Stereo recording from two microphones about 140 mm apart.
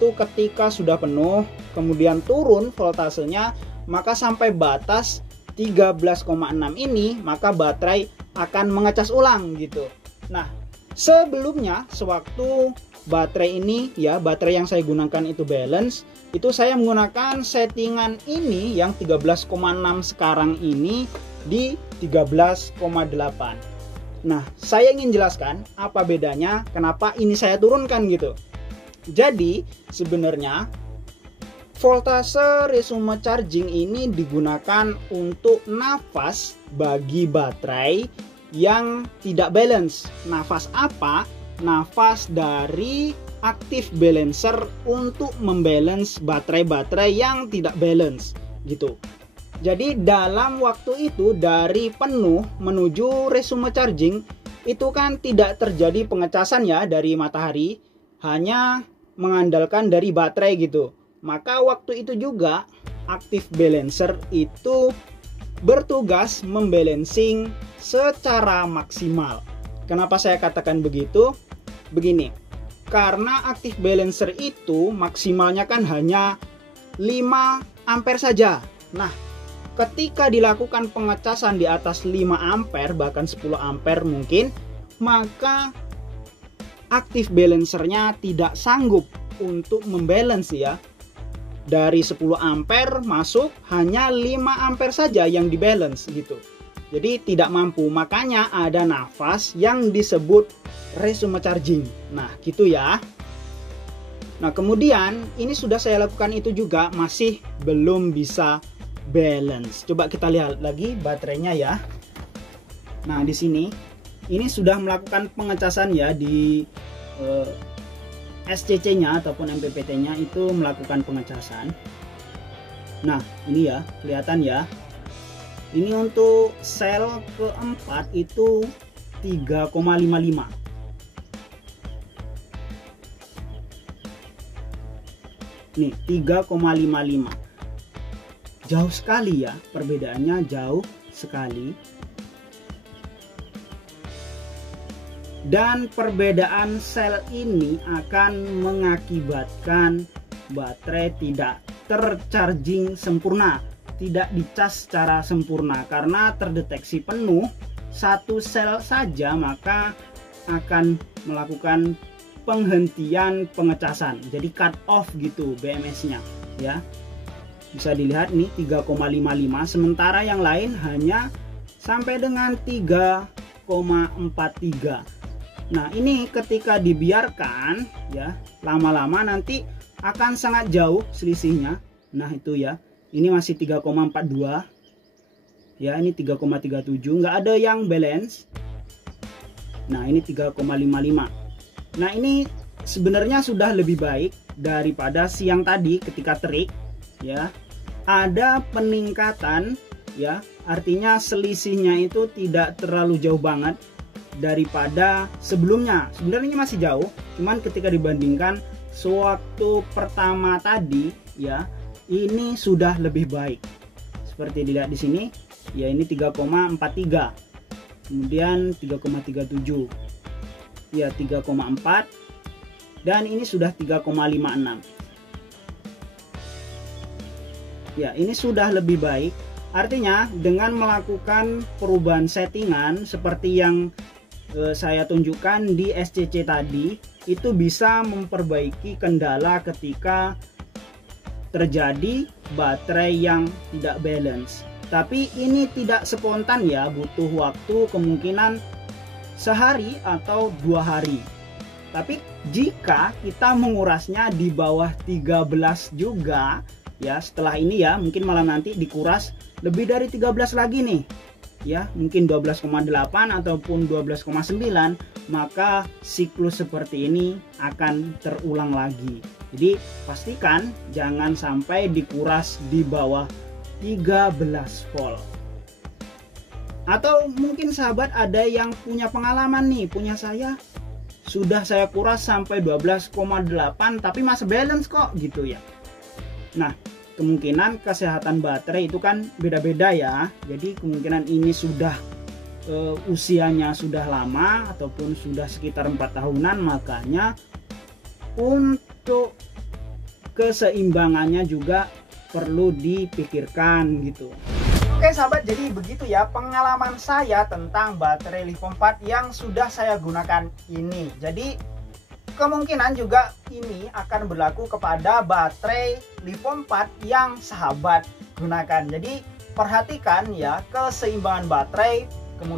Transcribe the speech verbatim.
itu ketika sudah penuh kemudian turun voltasenya, maka sampai batas tiga belas koma enam ini maka baterai akan mengecas ulang gitu. Nah, sebelumnya sewaktu baterai ini ya, baterai yang saya gunakan itu balance, itu saya menggunakan settingan ini yang tiga belas koma enam sekarang ini di tiga belas koma delapan. Nah, saya ingin jelaskan apa bedanya, kenapa ini saya turunkan gitu. Jadi, sebenarnya voltase resume charging ini digunakan untuk nafas bagi baterai yang tidak balance. Nafas apa? Nafas dari active balancer untuk membalance baterai-baterai yang tidak balance gitu. Jadi dalam waktu itu dari penuh menuju resume charging itu kan tidak terjadi pengecasan ya dari matahari, hanya mengandalkan dari baterai gitu. Maka waktu itu juga active balancer itu bertugas membalancing secara maksimal. Kenapa saya katakan begitu? Begini, karena active balancer itu maksimalnya kan hanya lima ampere saja. Nah, ketika dilakukan pengecasan di atas lima ampere bahkan sepuluh ampere mungkin, maka active balancernya tidak sanggup untuk membalance ya. Dari sepuluh ampere masuk hanya lima ampere saja yang dibalance gitu. Jadi tidak mampu, makanya ada nafas yang disebut resume charging. Nah, gitu ya. Nah, kemudian ini sudah saya lakukan itu juga masih belum bisa balance. Coba kita lihat lagi baterainya ya. Nah, di sini ini sudah melakukan pengecasan ya di eh, S C C-nya ataupun M P P T-nya itu melakukan pengecasan. Nah, ini ya, kelihatan ya. Ini untuk sel keempat itu tiga koma lima lima. Nih, tiga koma lima lima. Jauh sekali ya, perbedaannya jauh sekali. Dan perbedaan sel ini akan mengakibatkan baterai tidak tercharging sempurna, tidak dicas secara sempurna karena terdeteksi penuh satu sel saja, maka akan melakukan penghentian pengecasan. Jadi cut off gitu B M S-nya ya. Bisa dilihat nih tiga koma lima lima, sementara yang lain hanya sampai dengan tiga koma empat tiga. Nah, ini ketika dibiarkan ya, lama-lama nanti akan sangat jauh selisihnya. Nah, itu ya. Ini masih tiga koma empat dua. Ya, ini tiga koma tiga tujuh, nggak ada yang balance. Nah, ini tiga koma lima lima. Nah, ini sebenarnya sudah lebih baik daripada siang tadi ketika terik ya. Ada peningkatan ya, artinya selisihnya itu tidak terlalu jauh banget daripada sebelumnya. Sebenarnya ini masih jauh, cuman ketika dibandingkan sewaktu pertama tadi ya, ini sudah lebih baik. Seperti dilihat di sini ya, ini tiga koma empat tiga, kemudian tiga koma tiga tujuh ya, tiga koma empat, dan ini sudah tiga koma lima enam. Ya, ini sudah lebih baik. Artinya dengan melakukan perubahan settingan seperti yang eh, saya tunjukkan di S C C tadi, itu bisa memperbaiki kendala ketika terjadi baterai yang tidak balance. Tapi ini tidak spontan ya, butuh waktu kemungkinan sehari atau dua hari. Tapi jika kita mengurasnya di bawah tiga belas juga ya, setelah ini ya, mungkin malam nanti dikuras lebih dari tiga belas lagi nih ya, mungkin dua belas koma delapan ataupun dua belas koma sembilan, maka siklus seperti ini akan terulang lagi. Jadi pastikan jangan sampai dikuras di bawah tiga belas volt. Atau mungkin sahabat ada yang punya pengalaman nih, punya saya sudah saya kuras sampai dua belas koma delapan tapi masih balance kok gitu ya. Nah, kemungkinan kesehatan baterai itu kan beda-beda ya. Jadi kemungkinan ini sudah e, usianya sudah lama ataupun sudah sekitar empat tahunan, makanya untuk keseimbangannya juga perlu dipikirkan gitu. Oke sahabat, jadi begitu ya pengalaman saya tentang baterai Lipo empat yang sudah saya gunakan ini. Jadi kemungkinan juga ini akan berlaku kepada baterai Lipo empat yang sahabat gunakan. Jadi perhatikan ya keseimbangan baterai,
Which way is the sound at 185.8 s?
90° right.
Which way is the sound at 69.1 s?
55° right (ahead or behind).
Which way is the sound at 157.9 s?
75° right (ahead or behind).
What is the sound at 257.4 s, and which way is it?
Speech, 90° right.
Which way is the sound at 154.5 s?
85° right.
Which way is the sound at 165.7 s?
90° right.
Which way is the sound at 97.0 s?
40° right (ahead or behind).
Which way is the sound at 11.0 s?
40° right (ahead or behind).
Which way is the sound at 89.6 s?
45° right (ahead or behind).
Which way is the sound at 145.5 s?
90° right.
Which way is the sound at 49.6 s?
40° right (ahead or behind).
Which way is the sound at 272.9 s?
90° right.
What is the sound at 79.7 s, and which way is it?
Speech, 40° right (ahead or behind).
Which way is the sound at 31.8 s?
35° right (ahead or behind).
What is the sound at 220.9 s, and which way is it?
Speech, 90° right.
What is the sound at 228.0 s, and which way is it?
Speech, 90° right.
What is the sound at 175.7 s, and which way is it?
Speech, 90° right.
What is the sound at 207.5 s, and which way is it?
Speech, 90° right.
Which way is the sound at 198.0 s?
90° right.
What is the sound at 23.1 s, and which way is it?
Speech, 45° right (ahead or behind).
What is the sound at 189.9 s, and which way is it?
Speech, 90° right.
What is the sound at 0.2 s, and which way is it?
Speech, 45° right (ahead or behind).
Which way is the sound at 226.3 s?
Centre (ahead or behind).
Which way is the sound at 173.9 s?
90° right.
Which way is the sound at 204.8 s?
90° right.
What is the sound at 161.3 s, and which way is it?
Speech, 90° right.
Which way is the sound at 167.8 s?
90° right.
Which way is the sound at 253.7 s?
90° right.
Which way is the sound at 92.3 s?
50° right (ahead or behind).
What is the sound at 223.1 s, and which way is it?
Speech, 90° right.